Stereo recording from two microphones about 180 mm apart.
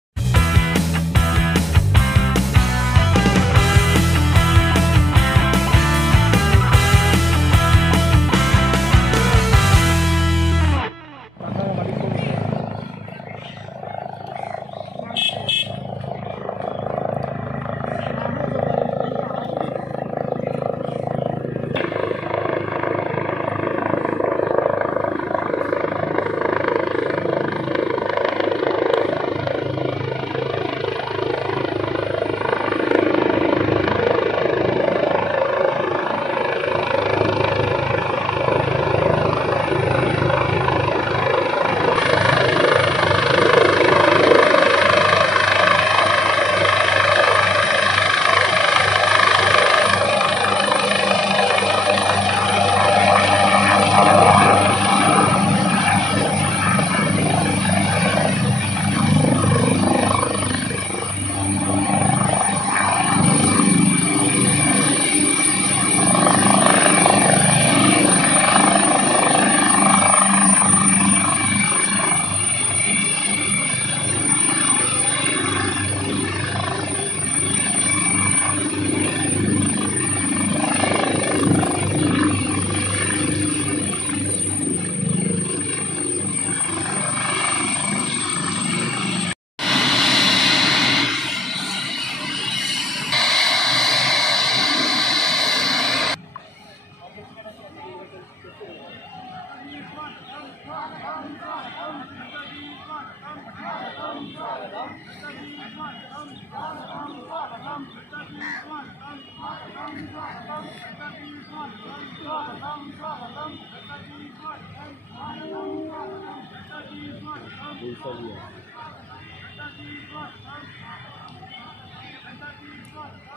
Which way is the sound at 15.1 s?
45° right (ahead or behind).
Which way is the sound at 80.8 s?
Centre (ahead or behind).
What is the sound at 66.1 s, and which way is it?
Helicopter, centre (ahead or behind).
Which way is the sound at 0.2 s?
Centre (ahead or behind).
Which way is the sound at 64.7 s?
Centre (ahead or behind).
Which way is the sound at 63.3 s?
Centre (ahead or behind).